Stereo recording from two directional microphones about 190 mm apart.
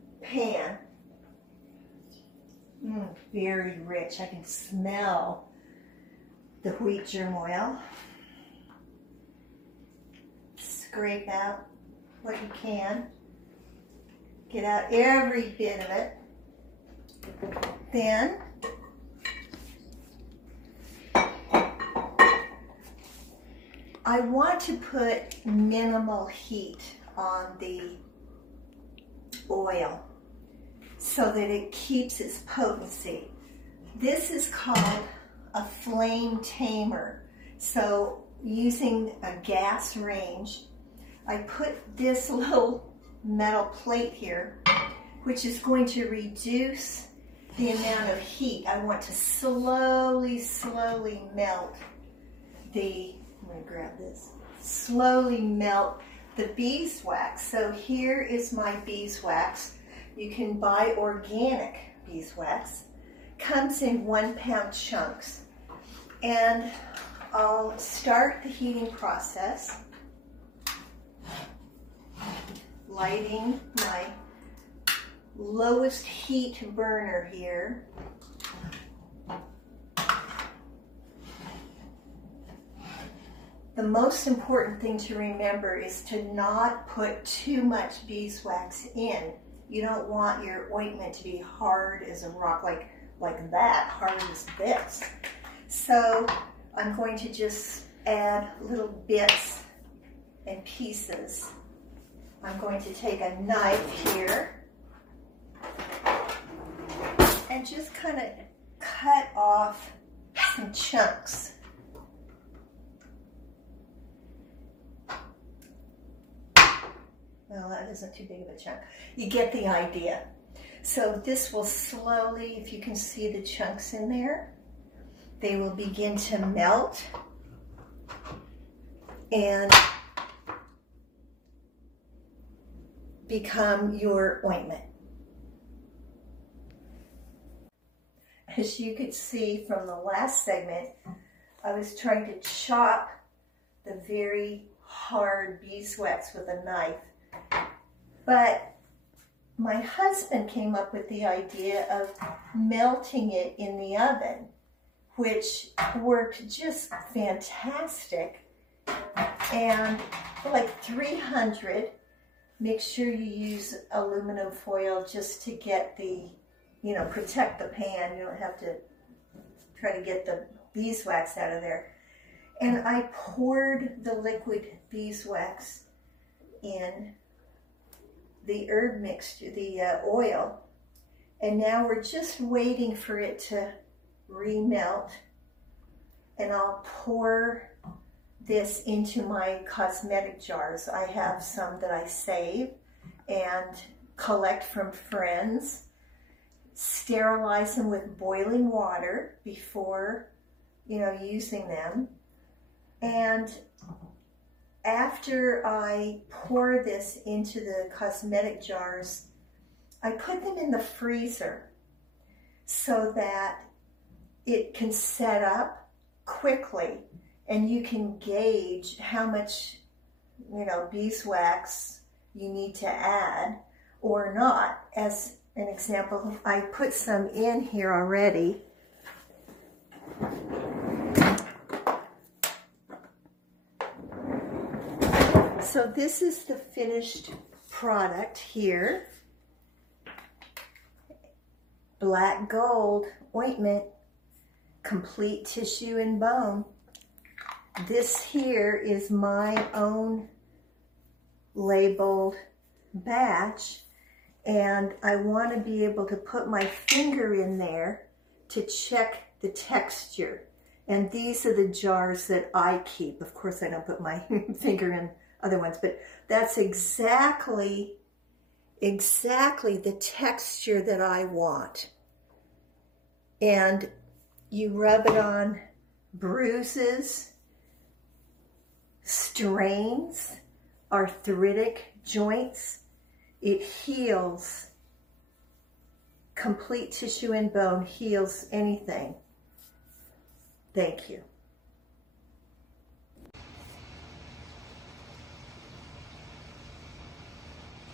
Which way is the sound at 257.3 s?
20° right (ahead or behind).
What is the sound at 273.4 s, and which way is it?
Speech, 55° right (ahead or behind).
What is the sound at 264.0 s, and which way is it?
Speech, 15° right (ahead or behind).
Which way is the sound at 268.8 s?
40° right (ahead or behind).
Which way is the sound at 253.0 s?
10° right (ahead or behind).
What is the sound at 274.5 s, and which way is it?
A woman's voice, 40° right (ahead or behind).